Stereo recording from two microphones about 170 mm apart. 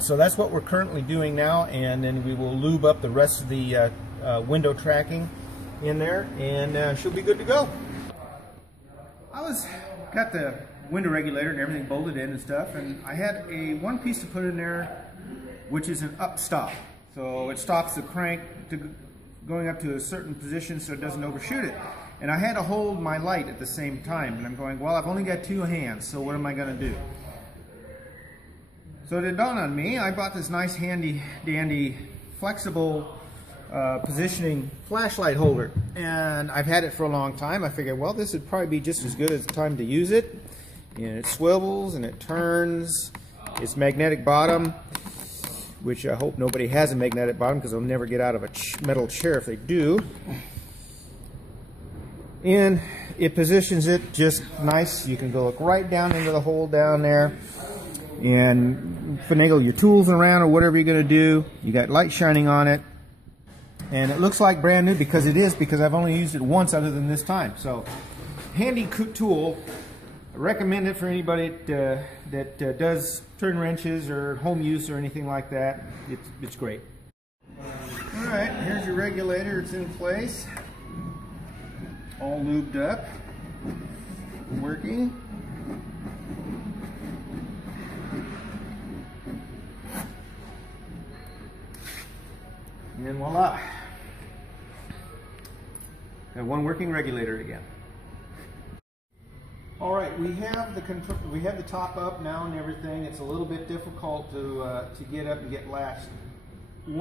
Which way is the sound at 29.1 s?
Centre (ahead or behind).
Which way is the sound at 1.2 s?
25° left (ahead or behind).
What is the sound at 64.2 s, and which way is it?
A man's voice, 20° right (ahead or behind).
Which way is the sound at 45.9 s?
Centre (ahead or behind).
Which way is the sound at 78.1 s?
Centre (ahead or behind).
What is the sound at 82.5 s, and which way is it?
A man's voice, centre (ahead or behind).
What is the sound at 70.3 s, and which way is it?
A man's voice, centre (ahead or behind).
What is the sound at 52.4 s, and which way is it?
Speech, 10° right (ahead or behind).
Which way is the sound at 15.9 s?
Centre (ahead or behind).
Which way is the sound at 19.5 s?
Centre (ahead or behind).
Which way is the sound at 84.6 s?
5° right (ahead or behind).